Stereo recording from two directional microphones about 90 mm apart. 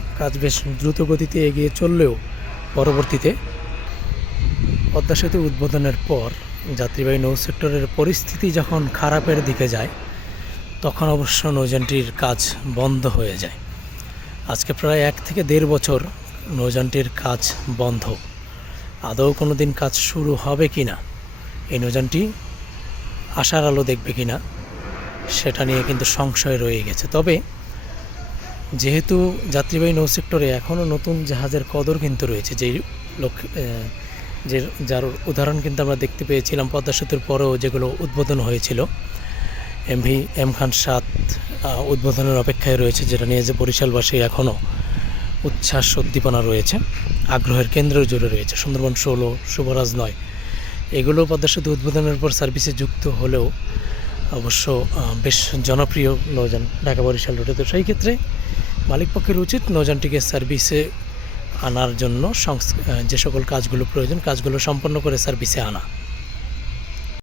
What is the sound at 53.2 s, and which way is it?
Speech, 5° left (ahead or behind).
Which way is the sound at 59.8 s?
5° right (ahead or behind).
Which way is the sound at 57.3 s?
50° left (ahead or behind).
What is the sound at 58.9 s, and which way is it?
Speech, 15° left (ahead or behind).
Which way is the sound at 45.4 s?
5° right (ahead or behind).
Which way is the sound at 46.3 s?
40° left (ahead or behind).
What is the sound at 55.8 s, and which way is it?
Speech, 15° left (ahead or behind).